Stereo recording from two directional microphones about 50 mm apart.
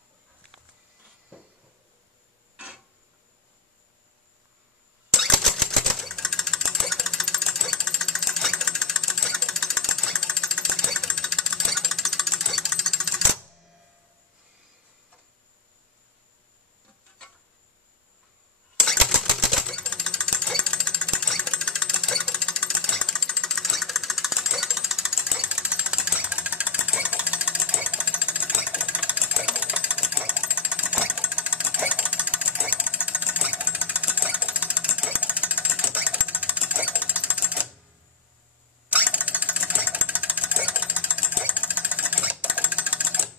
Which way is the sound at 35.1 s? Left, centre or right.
Right.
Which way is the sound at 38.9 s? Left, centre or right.
Right.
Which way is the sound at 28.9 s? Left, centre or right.
Right.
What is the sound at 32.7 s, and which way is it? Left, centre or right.
Engine, right.